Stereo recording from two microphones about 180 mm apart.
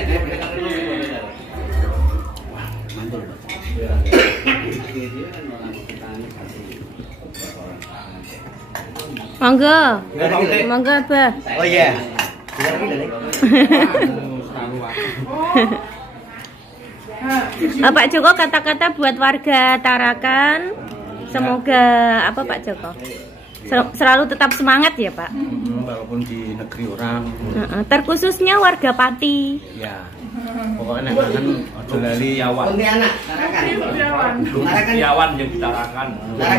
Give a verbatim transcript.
Wah, mantul. Mangga. Mangga apa? Oh iya. Pak Joko, kata-kata buat warga Tarakan. Semoga apa Pak Joko? Selalu tetap semangat ya Pak. Hmm, walaupun di negeri orang. Uh-uh. Terkhususnya warga Pati. Ya. Pokoknya kan ojo lali Yawan. Yawan yang Tarakan yang Tarakan.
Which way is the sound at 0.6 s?
10° left (ahead or behind).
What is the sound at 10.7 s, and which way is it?
Speech, 20° left (ahead or behind).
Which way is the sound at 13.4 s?
10° left (ahead or behind).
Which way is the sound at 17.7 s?
10° left (ahead or behind).